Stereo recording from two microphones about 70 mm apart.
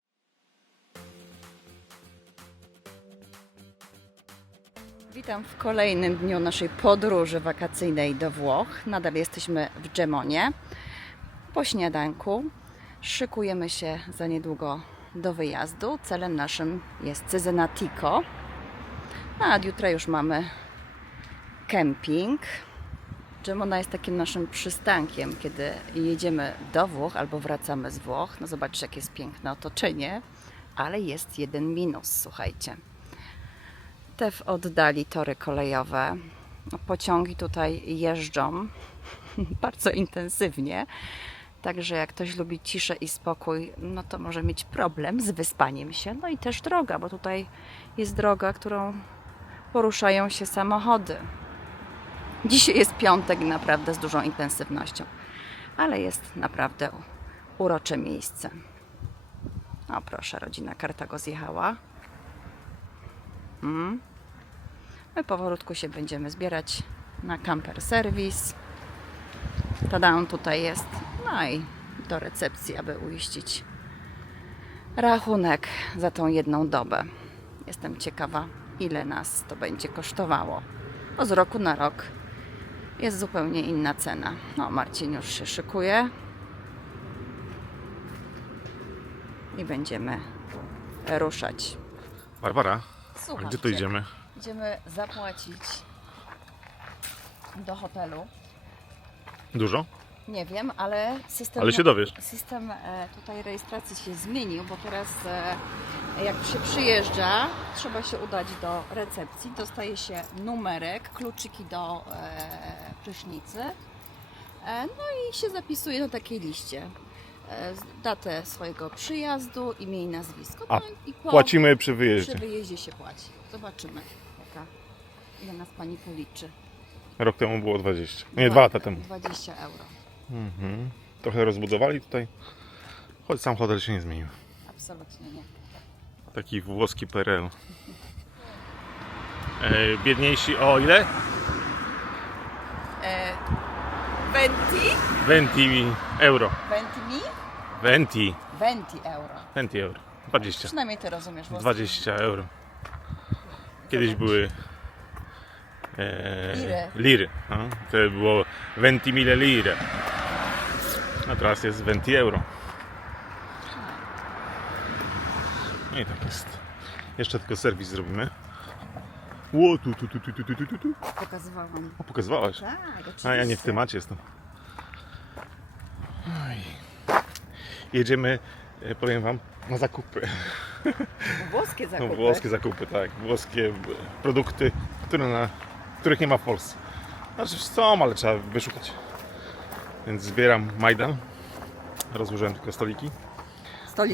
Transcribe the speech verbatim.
Witam w kolejnym dniu naszej podróży wakacyjnej do Włoch. Nadal jesteśmy w Gemonie. Po śniadanku szykujemy się za niedługo do wyjazdu. Celem naszym jest Cesenatico. A od jutra już mamy kemping. Gemona jest takim naszym przystankiem, kiedy jedziemy do Włoch albo wracamy z Włoch. No zobaczcie, jakie jest piękne otoczenie, ale jest jeden minus, słuchajcie. Te w oddali tory kolejowe. Pociągi tutaj jeżdżą bardzo intensywnie, także jak ktoś lubi ciszę i spokój, no to może mieć problem z wyspaniem się. No i też droga, bo tutaj jest droga, którą poruszają się samochody. Dzisiaj jest piątek i naprawdę z dużą intensywnością, ale jest naprawdę urocze miejsce. O proszę, rodzina Cartago zjechała. Hmm. My powolutku się będziemy zbierać na camper service. Tada, tutaj jest. No i do recepcji, aby uiścić rachunek za tą jedną dobę. Jestem ciekawa, ile nas to będzie kosztowało. Bo z roku na rok jest zupełnie inna cena. No, Marcin już się szykuje. I będziemy ruszać. Barbara, słuchajcie, a gdzie to idziemy? Idziemy zapłacić do hotelu. Dużo? Nie wiem, ale system, ale się dowiesz. System tutaj rejestracji się zmienił, bo teraz jak się przyjeżdża, trzeba się udać do recepcji, dostaje się numerek, kluczyki do prysznicy, no i się zapisuje na takiej liście datę swojego przyjazdu, imię i nazwisko. No A, i po, płacimy przy wyjeździe. Przy wyjeździe się płaci. Zobaczymy, jaka, ile nas pani policzy. Rok temu było dwadzieścia. Nie, dwa lata temu. dwadzieścia euro. Mhm. Trochę rozbudowali tutaj, choć sam hotel się nie zmienił. Absolutnie nie. Taki włoski P R L. E, biedniejsi o ile? E, venti? venti euro. venti mi? venti. venti euro. venti euro. dwadzieścia. Przynajmniej ty rozumiesz. dwadzieścia euro. Kiedyś były e, liry. liry. No, to było venti mille lire. A teraz jest venti euro. No i tak jest. Jeszcze tylko serwis zrobimy. Ło, tu, tu, tu, tu, tu, tu, tu. Pokazywałam. O, pokazywałaś? Tak, oczywiście. A ja nie w temacie jestem. Oj. Jedziemy, powiem wam, na zakupy. Włoskie zakupy. No, włoskie zakupy, tak. Włoskie produkty, które na, których nie ma w Polsce. Znaczy są, ale trzeba wyszukać. Więc zbieram Majdan. Rozłożyłem tylko stoliki.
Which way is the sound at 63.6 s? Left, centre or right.
Centre.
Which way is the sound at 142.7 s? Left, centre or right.
Centre.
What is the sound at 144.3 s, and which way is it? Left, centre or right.
Speech, centre.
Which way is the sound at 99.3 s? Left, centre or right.
Centre.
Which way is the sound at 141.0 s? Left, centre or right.
Left.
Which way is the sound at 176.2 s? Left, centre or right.
Centre.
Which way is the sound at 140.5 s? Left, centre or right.
Centre.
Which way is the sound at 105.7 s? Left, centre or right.
Right.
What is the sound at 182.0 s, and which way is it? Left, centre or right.
Speech, centre.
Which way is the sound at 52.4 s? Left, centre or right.
Centre.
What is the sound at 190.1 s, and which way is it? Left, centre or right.
Speech, centre.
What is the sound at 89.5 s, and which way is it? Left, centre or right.
Speech, centre.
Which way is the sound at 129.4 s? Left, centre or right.
Centre.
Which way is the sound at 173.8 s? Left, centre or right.
Centre.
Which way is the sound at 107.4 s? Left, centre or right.
Centre.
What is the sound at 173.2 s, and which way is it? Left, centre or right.
Speech, left.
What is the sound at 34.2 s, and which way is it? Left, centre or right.
Speech, centre.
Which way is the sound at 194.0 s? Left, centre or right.
Right.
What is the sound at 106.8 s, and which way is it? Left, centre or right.
Speech, centre.